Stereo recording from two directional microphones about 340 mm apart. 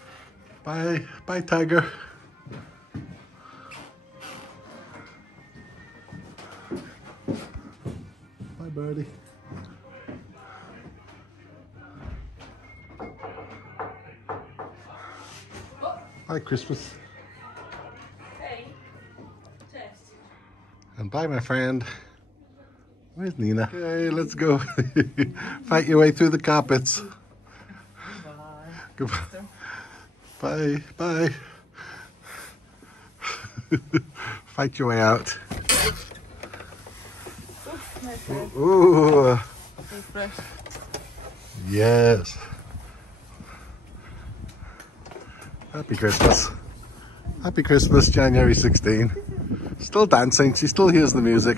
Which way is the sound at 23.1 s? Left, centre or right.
Centre.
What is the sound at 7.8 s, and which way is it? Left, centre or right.
Music, centre.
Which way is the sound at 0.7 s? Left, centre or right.
Centre.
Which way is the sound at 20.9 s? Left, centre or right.
Centre.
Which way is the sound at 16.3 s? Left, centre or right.
Centre.